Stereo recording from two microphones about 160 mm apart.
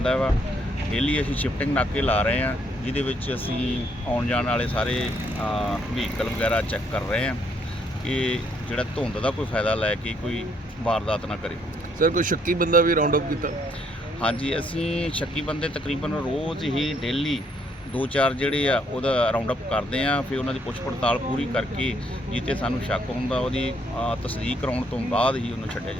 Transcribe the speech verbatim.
ਵਾ ਡੇਲੀ ਅਸੀਂ ਸ਼ਿਫਟਿੰਗ ਨਾਕੇ ਲਾ ਰਹੇ ਹਾਂ, ਜਿਹਦੇ ਵਿੱਚ ਅਸੀਂ ਆਉਣ ਜਾਣ ਵਾਲੇ ਸਾਰੇ ਵਹੀਕਲ ਵਗੈਰਾ ਚੈੱਕ ਕਰ ਰਹੇ ਹਾਂ ਕਿ ਜਿਹੜਾ ਧੁੰਦ ਦਾ ਕੋਈ ਫਾਇਦਾ ਲੈ ਕੇ ਕੋਈ ਵਾਰਦਾਤ ਨਾ ਕਰੇ। ਸਰ ਕੋਈ ਸ਼ੱਕੀ ਬੰਦਾ ਵੀ ਰਾਉਂਡ ਅਪ ਕੀਤਾ? ਹਾਂਜੀ, ਅਸੀਂ ਸ਼ੱਕੀ ਬੰਦੇ ਤਕਰੀਬਨ ਰੋਜ਼ ਹੀ ਡੇਲੀ ਦੋ ਚਾਰ ਜਿਹੜੇ ਆ ਉਹਦਾ ਰਾਉਂਡ ਅਪ ਕਰਦੇ ਹਾਂ। ਫਿਰ ਉਹਨਾਂ ਦੀ ਪੁੱਛ ਪੜਤਾਲ ਪੂਰੀ ਕਰਕੇ ਜਿੱਥੇ ਸਾਨੂੰ ਸ਼ੱਕ ਹੁੰਦਾ ਉਹਦੀ ਤਸਦੀਕ ਕਰਾਉਣ ਤੋਂ ਬਾਅਦ ਹੀ ਉਹਨੂੰ ਛੱਡਿਆ ਜਾਂਦਾ।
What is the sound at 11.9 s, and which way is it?
Speech, 60° right (ahead or behind).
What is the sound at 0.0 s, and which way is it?
Speech, 5° left (ahead or behind).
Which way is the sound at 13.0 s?
55° right (ahead or behind).